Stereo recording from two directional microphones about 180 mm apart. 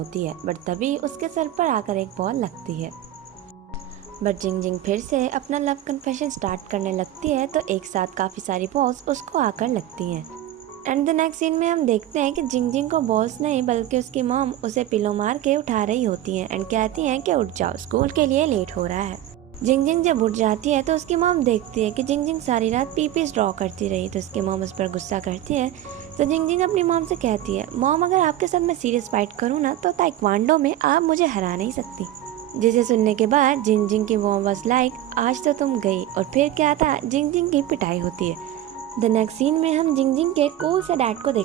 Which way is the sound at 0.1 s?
45° right (ahead or behind).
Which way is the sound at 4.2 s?
45° right (ahead or behind).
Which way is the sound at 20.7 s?
40° right (ahead or behind).